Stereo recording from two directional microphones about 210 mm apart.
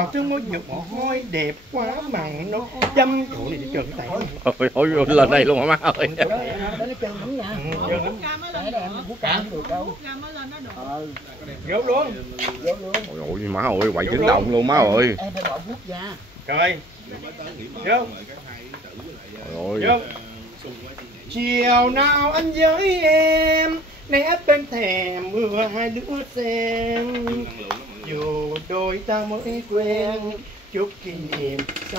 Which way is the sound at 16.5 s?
55° right (ahead or behind).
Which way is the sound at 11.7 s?
40° right (ahead or behind).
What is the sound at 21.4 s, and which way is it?
Female singing, 50° right (ahead or behind).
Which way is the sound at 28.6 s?
30° right (ahead or behind).